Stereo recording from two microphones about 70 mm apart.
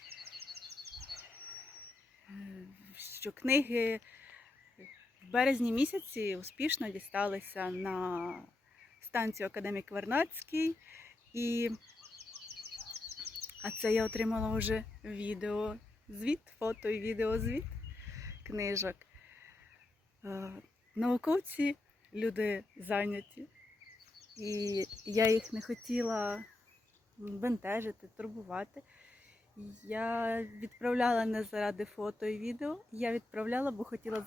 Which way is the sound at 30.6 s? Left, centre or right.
Centre.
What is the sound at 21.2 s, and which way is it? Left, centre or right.
Speech, right.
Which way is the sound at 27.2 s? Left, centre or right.
Right.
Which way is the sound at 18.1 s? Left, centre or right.
Right.